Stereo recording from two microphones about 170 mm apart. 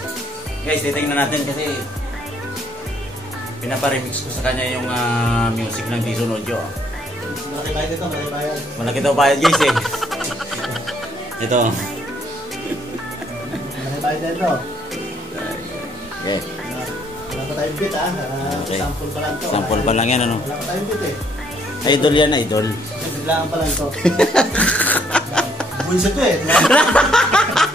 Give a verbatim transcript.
Guys, titignan natin kasi pinaparemix ko sa kanya yung uh, music ng Dizon Audio. Malaki bayad ito, malaki bayad. Malaki daw bayad guys eh. Ito. Malaki bayad ito. Okay. Wala pa tayong beat ah. Uh, okay. Sample pa lang to. Sample pa lang yan ano. Wala pa tayong beat eh. Idol yan, idol. Biglaan pa lang to. Buwis ito eh.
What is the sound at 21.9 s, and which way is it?
A man's voice, 30° left (ahead or behind).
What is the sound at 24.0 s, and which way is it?
Music, 5° left (ahead or behind).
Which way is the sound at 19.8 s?
45° left (ahead or behind).